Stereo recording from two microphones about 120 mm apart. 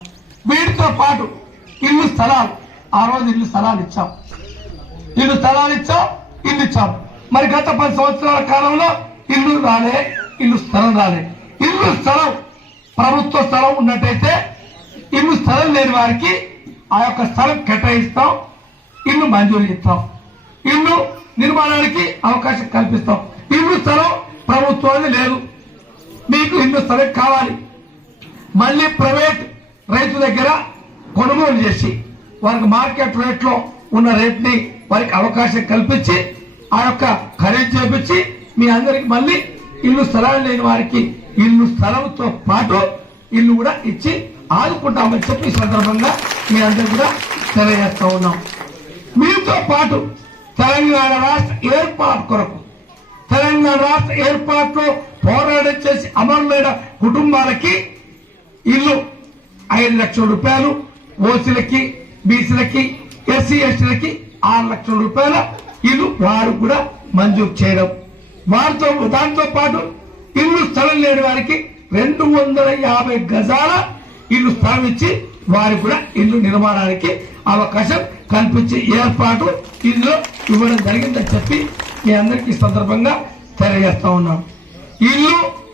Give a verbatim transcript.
వీటితో పాటు ఇల్లు స్థలాలు, ఆ రోజు ఇల్లు స్థలాలు ఇచ్చాం, ఇల్లు స్థలాలు ఇచ్చాం, ఇల్లు ఇచ్చాం. మరి గత పది సంవత్సరాల కాలంలో ఇల్లు రాలే, ఇల్లు స్థలం రాలే. ఇల్లు స్థలం ప్రభుత్వ స్థలం ఉన్నట్టయితే ఇల్లు స్థలం లేని వారికి ఆ యొక్క స్థలం కేటాయిస్తాం, ఇల్లు మంజూరు ఇస్తాం, ఇల్లు నిర్మాణానికి అవకాశం కల్పిస్తాం. ఇల్లు స్థలం ప్రభుత్వాన్ని లేదు, మీకు ఇల్లు స్థలం కావాలి, మళ్ళీ ప్రైవేట్ రైతు దగ్గర కొనుగోలు చేసి వారికి మార్కెట్ రేట్ లో ఉన్న రేట్ ని వారికి అవకాశం కల్పించి ఆ యొక్క ఖరీదు చేపించి మీ అందరికి మళ్ళీ ఇల్లు స్థలాలు లేని వారికి ఇల్లు స్థలంతో పాటు ఇల్లు కూడా ఇచ్చి ఆదుకుంటామని చెప్పి ఈ సందర్భంగా మీ అందరూ కూడా తెలియజేస్తా ఉన్నాం. మీతో పాటు తెలంగాణ రాష్ట్ర ఏర్పాటు కొరకు, తెలంగాణ రాష్ట్ర ఏర్పాటులో పోరాటం చేసి అమరులైన కుటుంబాలకి ఇల్లు ఐదు లక్షల రూపాయలు, ఓసీలకి, బీసీలకి, ఎస్సీ ఎస్టీలకి ఆరు లక్షల రూపాయల ఇల్లు వారు కూడా మంజూరు చేయడం, వారితో దాంతో పాటు ఇల్లు స్థలం లేని వారికి రెండు వందల యాభై గజాల ఇల్లు స్థలం ఇచ్చి వారికి కూడా ఇల్లు నిర్మాణానికి అవకాశం కల్పించే ఏర్పాటు ఇందులో ఇవ్వడం జరిగిందని చెప్పి మీ అందరికీ సందర్భంగా తెలియజేస్తా ఉన్నాం. ఇల్లు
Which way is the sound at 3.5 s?
20° right (ahead or behind).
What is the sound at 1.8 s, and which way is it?
Speech, 25° right (ahead or behind).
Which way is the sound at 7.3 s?
5° right (ahead or behind).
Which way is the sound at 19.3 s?
15° right (ahead or behind).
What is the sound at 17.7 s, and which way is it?
Speech, 20° right (ahead or behind).